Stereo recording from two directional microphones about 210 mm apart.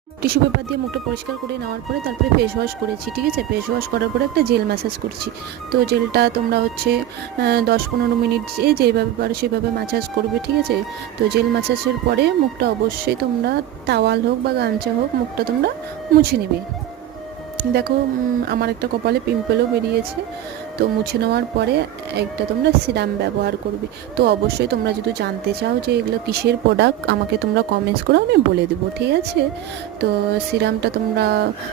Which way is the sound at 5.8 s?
50° right (ahead or behind).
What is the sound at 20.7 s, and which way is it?
Speech, 50° right (ahead or behind).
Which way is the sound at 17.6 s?
45° right (ahead or behind).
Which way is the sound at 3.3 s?
45° right (ahead or behind).